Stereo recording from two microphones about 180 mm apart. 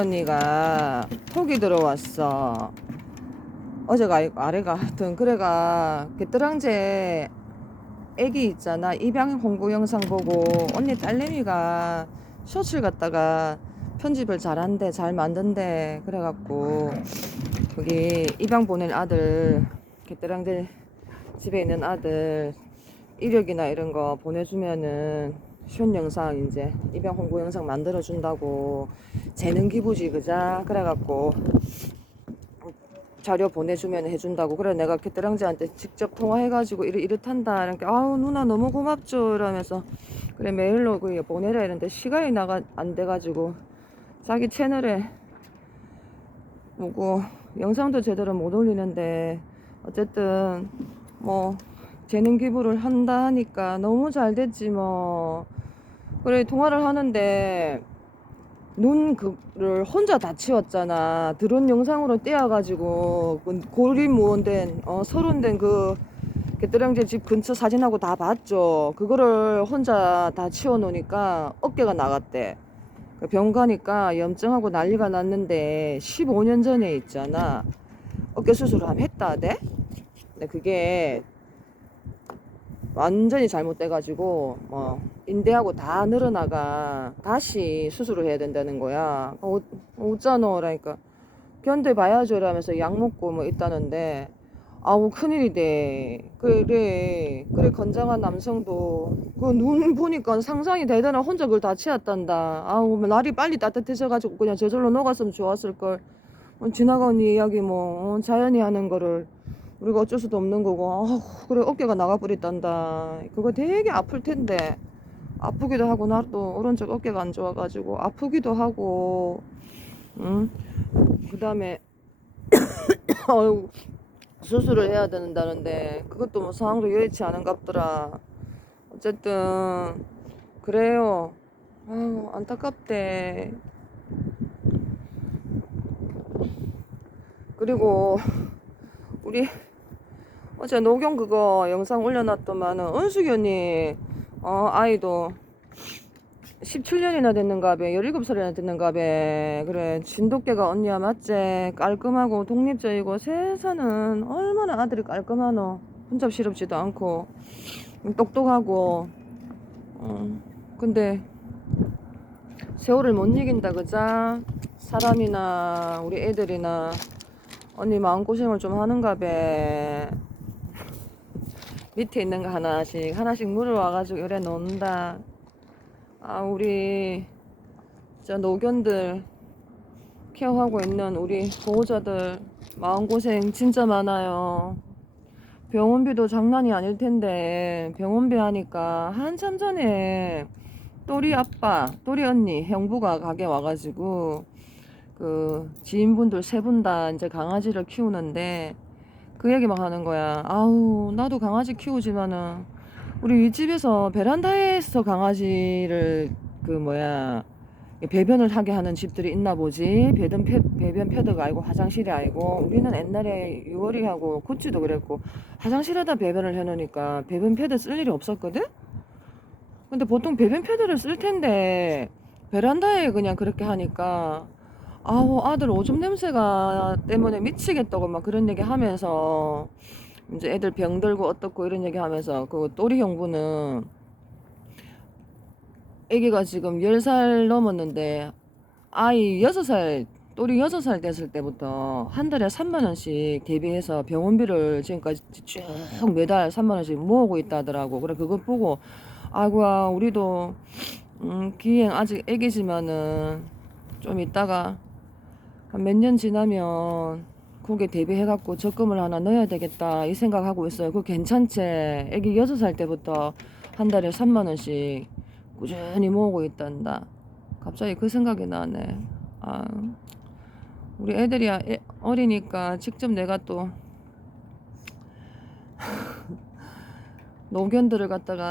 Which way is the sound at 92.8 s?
10° right (ahead or behind).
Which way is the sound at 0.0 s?
Centre (ahead or behind).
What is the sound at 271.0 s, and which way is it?
Speech, centre (ahead or behind).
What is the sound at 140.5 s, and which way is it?
Speech, 5° right (ahead or behind).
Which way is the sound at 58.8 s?
5° left (ahead or behind).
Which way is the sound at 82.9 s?
5° right (ahead or behind).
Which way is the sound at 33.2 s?
5° left (ahead or behind).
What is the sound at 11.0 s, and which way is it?
Speech, centre (ahead or behind).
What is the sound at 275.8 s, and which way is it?
Gasp, centre (ahead or behind).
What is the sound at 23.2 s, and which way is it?
Speech, centre (ahead or behind).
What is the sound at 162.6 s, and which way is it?
Speech, 10° left (ahead or behind).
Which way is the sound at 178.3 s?
Centre (ahead or behind).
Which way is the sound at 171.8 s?
Centre (ahead or behind).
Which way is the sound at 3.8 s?
Centre (ahead or behind).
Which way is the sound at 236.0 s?
Centre (ahead or behind).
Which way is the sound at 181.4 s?
25° left (ahead or behind).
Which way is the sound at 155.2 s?
10° left (ahead or behind).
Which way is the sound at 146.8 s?
10° left (ahead or behind).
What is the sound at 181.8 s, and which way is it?
Speech, centre (ahead or behind).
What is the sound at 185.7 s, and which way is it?
A woman's voice, 10° left (ahead or behind).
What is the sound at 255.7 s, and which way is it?
Speech, 5° right (ahead or behind).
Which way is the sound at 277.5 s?
5° right (ahead or behind).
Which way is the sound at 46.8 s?
Centre (ahead or behind).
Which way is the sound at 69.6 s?
Centre (ahead or behind).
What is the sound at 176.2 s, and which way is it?
Speech, 5° left (ahead or behind).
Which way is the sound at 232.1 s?
5° left (ahead or behind).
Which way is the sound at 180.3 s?
5° left (ahead or behind).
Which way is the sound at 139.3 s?
10° right (ahead or behind).